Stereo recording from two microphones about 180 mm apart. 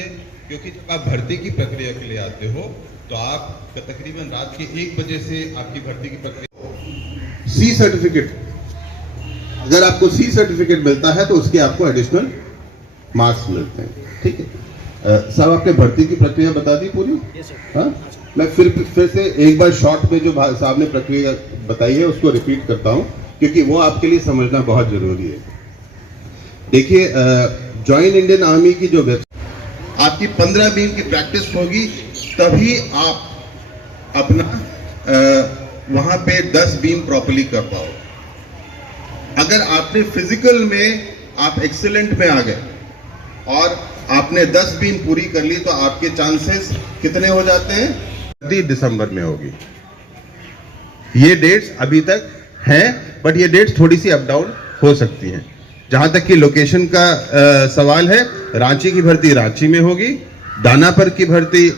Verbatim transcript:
क्योंकि जब आप भर्ती की प्रक्रिया के लिए आते हो तो आप तकरीबन रात के एक बजे से आपकी भर्ती की प्रक्रिया। सी सर्टिफिकेट, अगर आपको सी सर्टिफिकेट मिलता है तो उसके आपको एडिशनल मार्क्स मिलते हैं। ठीक है साहब, आपने भर्ती की प्रक्रिया बता दी पूरी? हाँ, मैं फिर फिर से एक बार शॉर्ट में जो साहब ने प्रक्रिया बताई है उसको रिपीट करता हूँ, क्योंकि वो आपके लिए समझना बहुत जरूरी है। देखिए, जॉइन इंडियन आर्मी की जो वेबसाइट, आपकी पंद्रह दिन की प्रैक्टिस होगी, तभी आप अपना वहां पे दस बीम प्रॉपर्ली कर पाओ। अगर आपने फिजिकल में आप एक्सीलेंट में आ गए और आपने दस बीम पूरी कर ली तो आपके चांसेस कितने हो जाते हैं? तीस दिसंबर में होगी। ये डेट्स अभी तक हैं, बट ये डेट्स थोड़ी सी अप डाउन हो सकती हैं। जहां तक कि लोकेशन का आ, सवाल है, रांची की भर्ती रांची में होगी, दानापुर की भर्ती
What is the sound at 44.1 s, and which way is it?
A man's voice, 50° right (ahead or behind).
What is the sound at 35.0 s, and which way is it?
A man's voice, 65° right (ahead or behind).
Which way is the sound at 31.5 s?
50° right (ahead or behind).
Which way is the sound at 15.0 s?
65° right (ahead or behind).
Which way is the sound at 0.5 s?
60° left (ahead or behind).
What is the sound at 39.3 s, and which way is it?
A man's voice, 65° right (ahead or behind).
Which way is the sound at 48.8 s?
20° left (ahead or behind).